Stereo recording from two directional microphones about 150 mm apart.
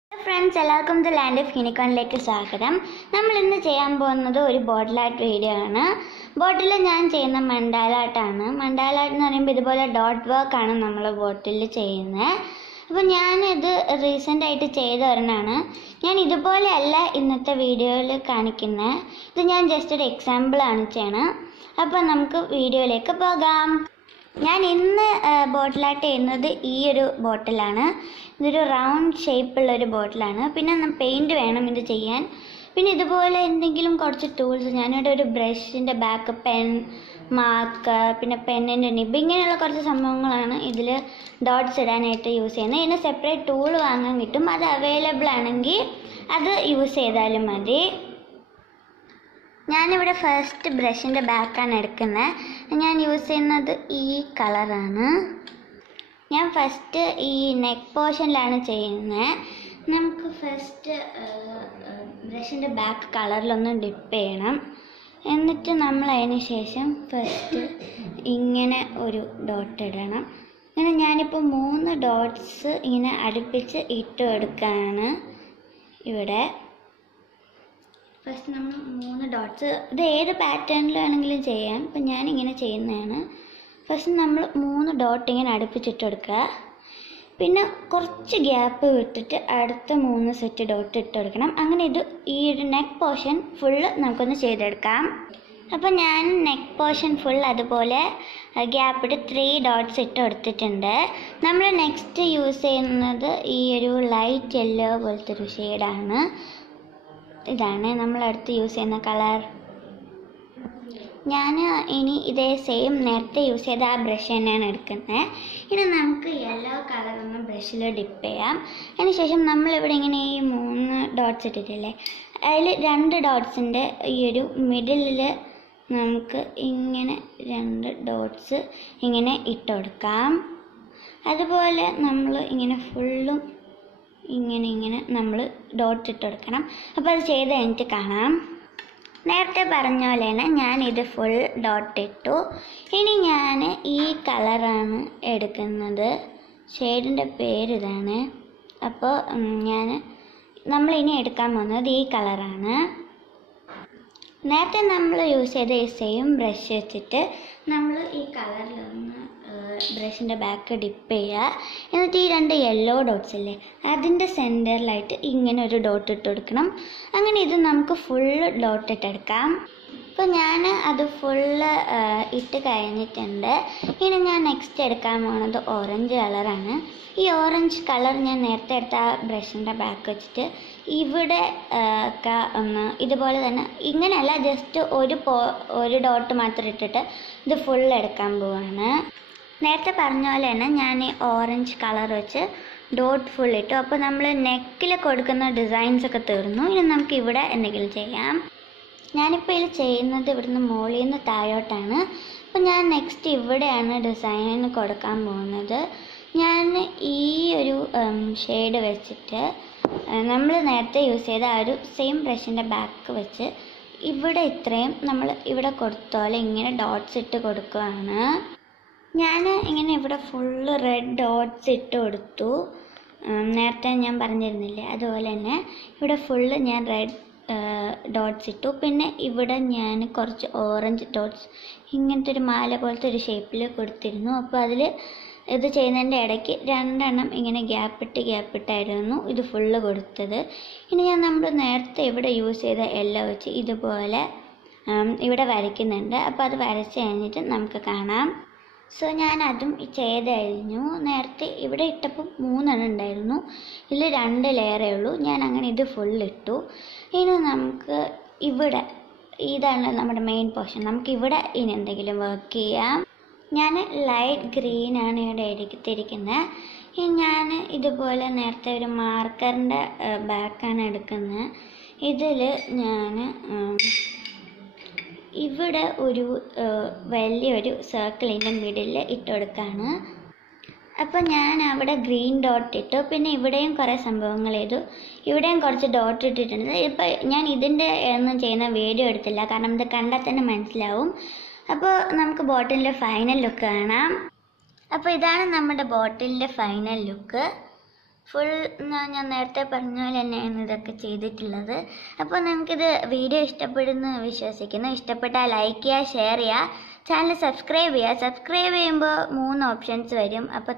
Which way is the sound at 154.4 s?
30° left (ahead or behind).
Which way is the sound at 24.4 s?
35° left (ahead or behind).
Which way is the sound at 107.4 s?
30° left (ahead or behind).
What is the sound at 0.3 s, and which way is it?
A woman's voice, 30° left (ahead or behind).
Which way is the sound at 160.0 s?
40° left (ahead or behind).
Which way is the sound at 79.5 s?
50° left (ahead or behind).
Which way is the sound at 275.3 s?
35° left (ahead or behind).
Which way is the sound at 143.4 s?
40° left (ahead or behind).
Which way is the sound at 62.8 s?
35° left (ahead or behind).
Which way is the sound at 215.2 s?
30° left (ahead or behind).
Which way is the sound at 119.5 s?
25° left (ahead or behind).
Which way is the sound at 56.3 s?
35° left (ahead or behind).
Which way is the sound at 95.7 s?
30° left (ahead or behind).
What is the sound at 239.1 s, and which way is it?
A woman's voice, 35° left (ahead or behind).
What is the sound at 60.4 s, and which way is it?
A child's voice, 60° left (ahead or behind).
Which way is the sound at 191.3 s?
30° left (ahead or behind).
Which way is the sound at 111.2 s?
35° left (ahead or behind).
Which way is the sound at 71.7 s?
50° left (ahead or behind).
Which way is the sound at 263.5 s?
40° left (ahead or behind).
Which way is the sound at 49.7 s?
30° left (ahead or behind).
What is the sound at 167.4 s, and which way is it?
A child's voice, 35° left (ahead or behind).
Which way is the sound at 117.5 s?
50° left (ahead or behind).